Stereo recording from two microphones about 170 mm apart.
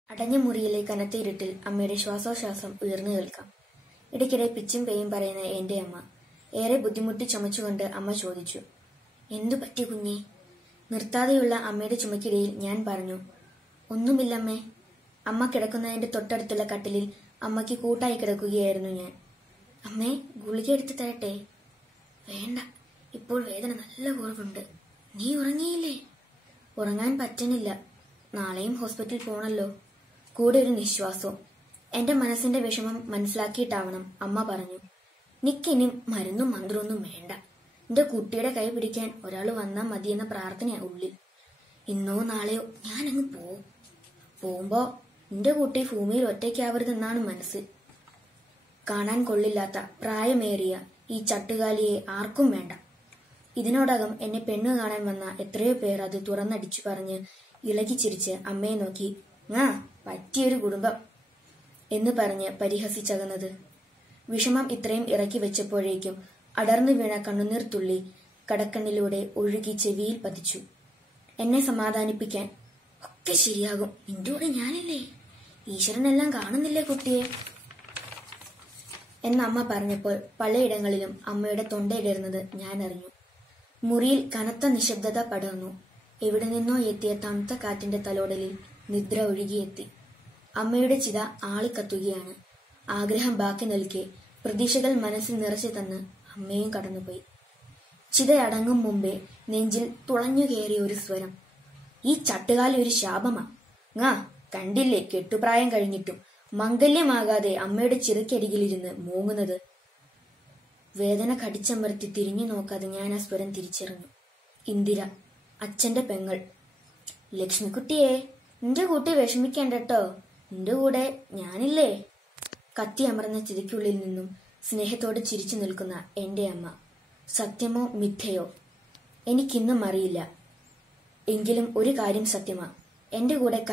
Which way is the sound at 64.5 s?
5° right (ahead or behind).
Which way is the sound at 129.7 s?
Centre (ahead or behind).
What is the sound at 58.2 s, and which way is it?
A woman's voice, 5° right (ahead or behind).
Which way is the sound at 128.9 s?
Centre (ahead or behind).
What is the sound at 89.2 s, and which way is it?
A woman's voice, 5° right (ahead or behind).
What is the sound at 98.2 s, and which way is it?
A woman's voice, 5° right (ahead or behind).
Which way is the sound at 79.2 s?
Centre (ahead or behind).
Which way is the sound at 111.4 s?
5° right (ahead or behind).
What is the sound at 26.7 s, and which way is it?
A woman's voice, 5° right (ahead or behind).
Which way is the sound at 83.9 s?
5° right (ahead or behind).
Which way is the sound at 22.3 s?
5° right (ahead or behind).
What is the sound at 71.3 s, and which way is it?
Speech, 5° right (ahead or behind).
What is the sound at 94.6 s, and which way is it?
A woman's voice, centre (ahead or behind).